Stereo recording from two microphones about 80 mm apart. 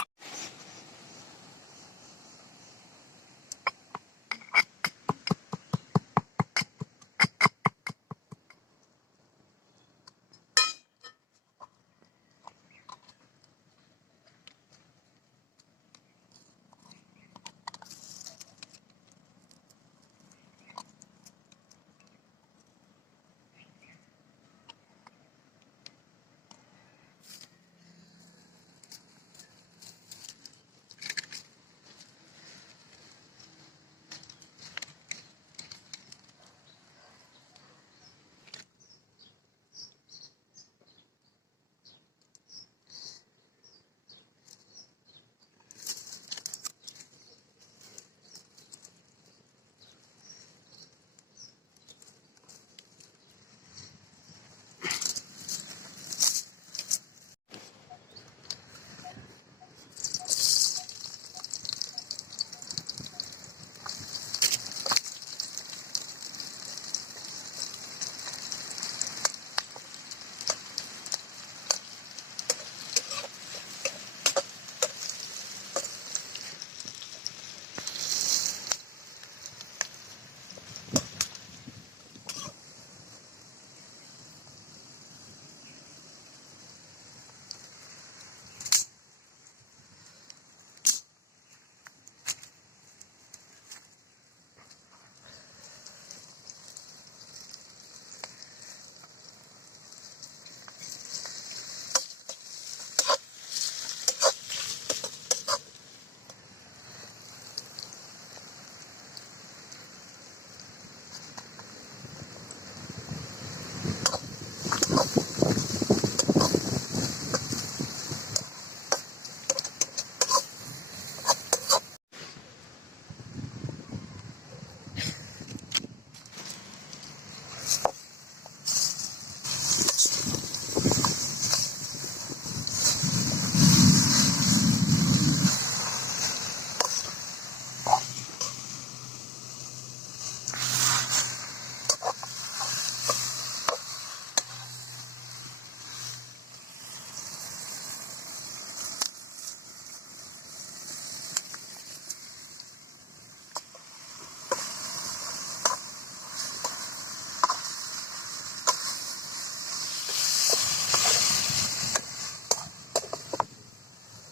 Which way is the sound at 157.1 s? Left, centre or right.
Left.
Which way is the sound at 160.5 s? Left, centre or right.
Left.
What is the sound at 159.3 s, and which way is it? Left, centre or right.
Hiss, right.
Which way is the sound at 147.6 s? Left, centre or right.
Left.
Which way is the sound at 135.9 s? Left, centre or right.
Left.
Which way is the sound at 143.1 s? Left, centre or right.
Left.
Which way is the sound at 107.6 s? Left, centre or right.
Right.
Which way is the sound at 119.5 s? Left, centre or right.
Right.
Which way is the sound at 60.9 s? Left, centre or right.
Right.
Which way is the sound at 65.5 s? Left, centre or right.
Right.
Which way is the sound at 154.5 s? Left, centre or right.
Left.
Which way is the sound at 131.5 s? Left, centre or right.
Left.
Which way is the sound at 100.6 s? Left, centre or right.
Right.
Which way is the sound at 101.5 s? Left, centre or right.
Right.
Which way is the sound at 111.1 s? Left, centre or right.
Right.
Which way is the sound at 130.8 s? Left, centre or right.
Right.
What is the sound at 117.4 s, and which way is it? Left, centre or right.
Chop, right.